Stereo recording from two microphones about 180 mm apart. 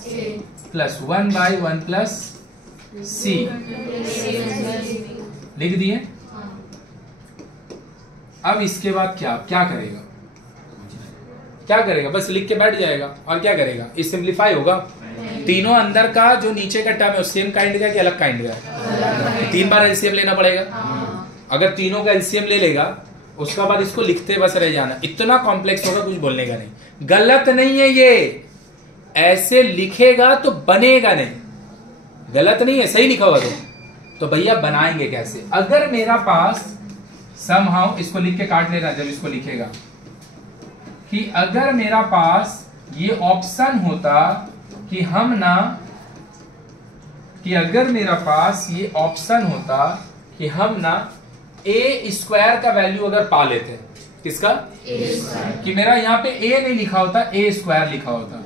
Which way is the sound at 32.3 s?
35° left (ahead or behind).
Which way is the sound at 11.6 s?
35° left (ahead or behind).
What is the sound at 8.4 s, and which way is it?
A man's voice, 20° left (ahead or behind).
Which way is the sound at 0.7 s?
15° left (ahead or behind).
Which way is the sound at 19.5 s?
45° left (ahead or behind).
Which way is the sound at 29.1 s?
45° left (ahead or behind).